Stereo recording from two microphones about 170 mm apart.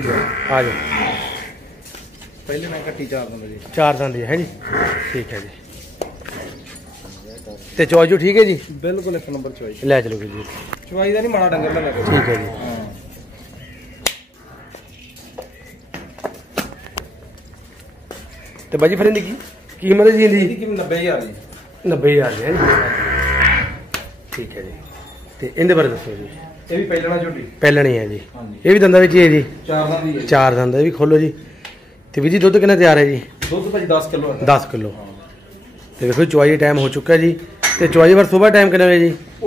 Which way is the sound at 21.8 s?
10° right (ahead or behind).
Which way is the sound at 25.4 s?
20° right (ahead or behind).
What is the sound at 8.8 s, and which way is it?
Speech, 75° left (ahead or behind).